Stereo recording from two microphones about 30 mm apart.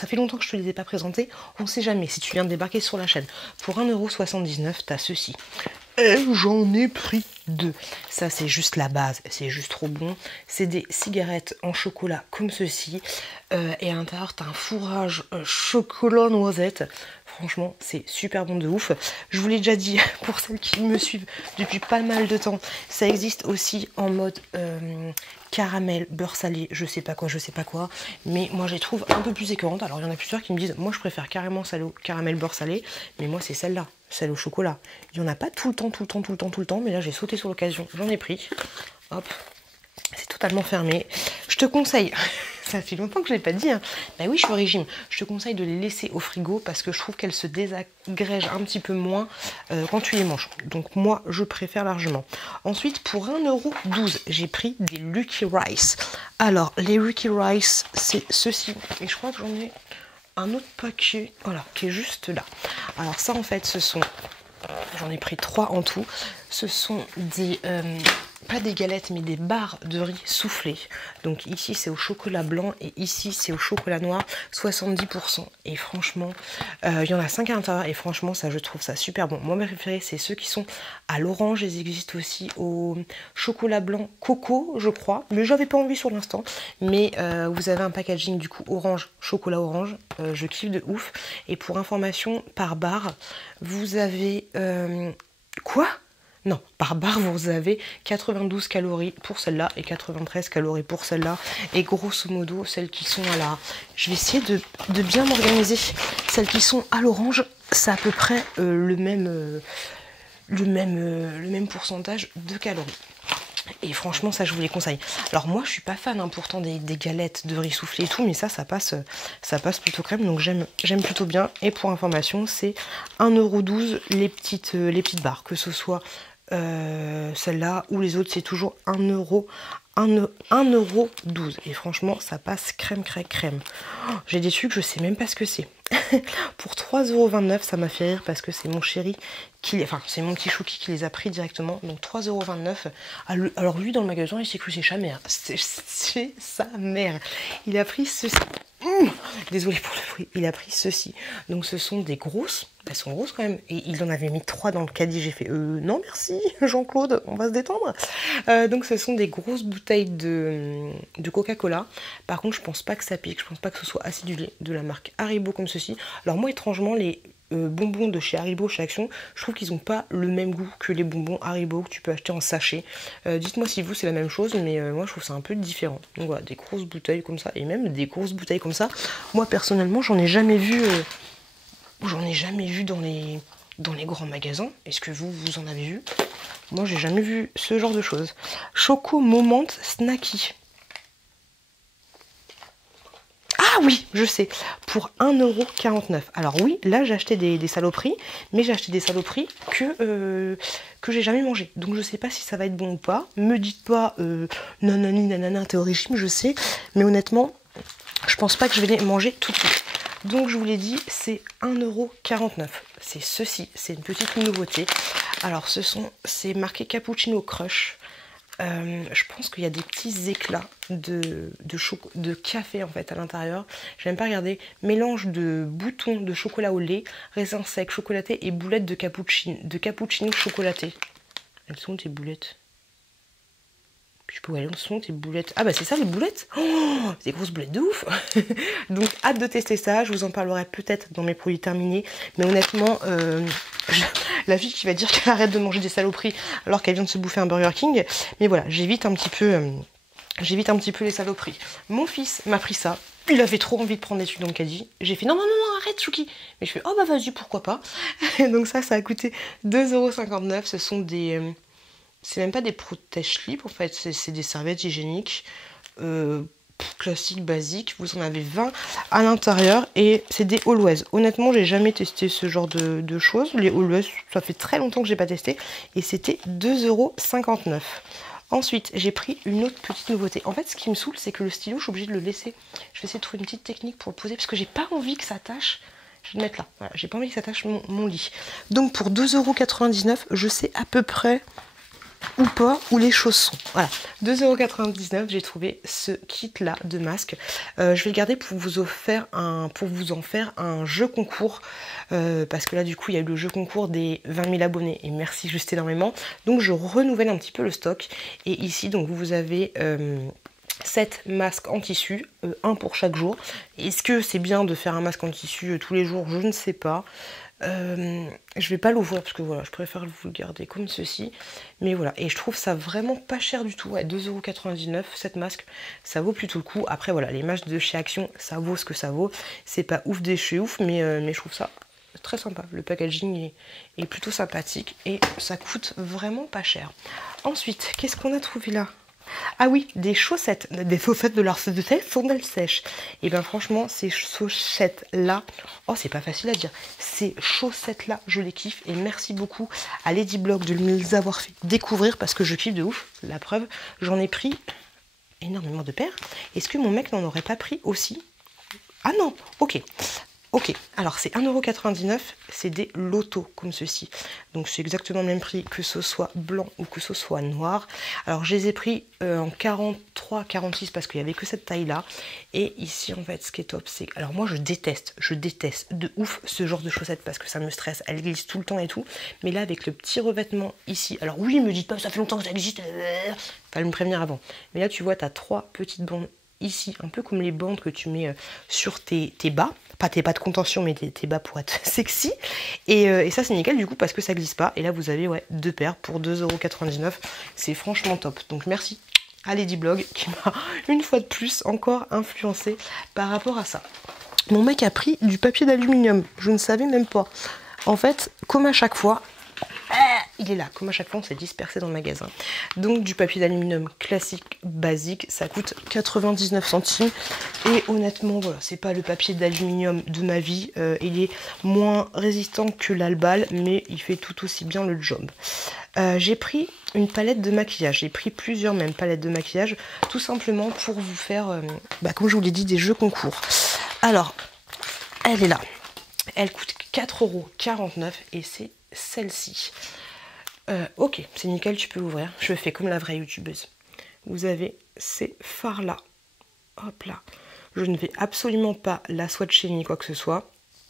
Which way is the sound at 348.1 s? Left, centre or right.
Right.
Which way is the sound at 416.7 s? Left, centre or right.
Centre.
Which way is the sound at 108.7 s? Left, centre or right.
Centre.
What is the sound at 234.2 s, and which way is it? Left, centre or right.
Speech, centre.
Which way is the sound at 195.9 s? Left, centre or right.
Centre.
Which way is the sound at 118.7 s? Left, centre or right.
Centre.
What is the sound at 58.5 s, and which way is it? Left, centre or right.
Speech, centre.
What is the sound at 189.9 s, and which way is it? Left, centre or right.
Speech, centre.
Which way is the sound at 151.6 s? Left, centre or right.
Centre.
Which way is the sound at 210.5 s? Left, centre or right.
Right.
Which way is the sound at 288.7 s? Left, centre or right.
Centre.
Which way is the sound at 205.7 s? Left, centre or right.
Left.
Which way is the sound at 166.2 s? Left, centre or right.
Centre.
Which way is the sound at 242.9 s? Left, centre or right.
Centre.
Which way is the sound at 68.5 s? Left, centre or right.
Centre.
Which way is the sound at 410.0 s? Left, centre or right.
Centre.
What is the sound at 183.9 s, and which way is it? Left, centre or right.
Speech, centre.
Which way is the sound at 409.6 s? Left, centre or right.
Centre.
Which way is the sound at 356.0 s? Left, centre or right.
Centre.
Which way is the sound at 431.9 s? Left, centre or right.
Centre.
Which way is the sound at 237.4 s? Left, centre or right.
Centre.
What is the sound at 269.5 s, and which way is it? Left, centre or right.
Speech, right.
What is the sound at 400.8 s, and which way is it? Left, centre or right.
Speech, centre.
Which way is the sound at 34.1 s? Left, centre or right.
Centre.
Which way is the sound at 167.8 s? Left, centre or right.
Centre.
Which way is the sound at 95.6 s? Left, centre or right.
Centre.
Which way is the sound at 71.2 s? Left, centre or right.
Centre.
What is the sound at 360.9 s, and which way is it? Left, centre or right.
Speech, centre.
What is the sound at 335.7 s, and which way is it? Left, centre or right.
Speech, centre.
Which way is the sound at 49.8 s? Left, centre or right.
Right.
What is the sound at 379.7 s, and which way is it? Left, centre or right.
Speech, centre.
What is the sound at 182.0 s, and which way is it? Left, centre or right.
Speech, centre.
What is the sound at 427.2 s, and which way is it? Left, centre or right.
Speech, centre.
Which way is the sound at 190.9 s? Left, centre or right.
Right.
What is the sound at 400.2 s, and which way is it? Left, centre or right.
Speech, centre.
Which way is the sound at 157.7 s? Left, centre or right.
Centre.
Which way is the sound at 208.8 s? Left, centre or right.
Centre.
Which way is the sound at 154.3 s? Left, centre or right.
Right.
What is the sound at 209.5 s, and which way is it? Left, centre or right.
Crumpling, centre.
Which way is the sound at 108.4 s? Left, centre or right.
Centre.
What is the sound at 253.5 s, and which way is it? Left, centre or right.
Speech, centre.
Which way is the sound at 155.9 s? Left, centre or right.
Right.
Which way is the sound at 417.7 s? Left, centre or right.
Centre.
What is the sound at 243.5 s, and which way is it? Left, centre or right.
Speech, centre.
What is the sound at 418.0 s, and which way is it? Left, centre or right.
Speech, right.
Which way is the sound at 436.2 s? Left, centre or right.
Centre.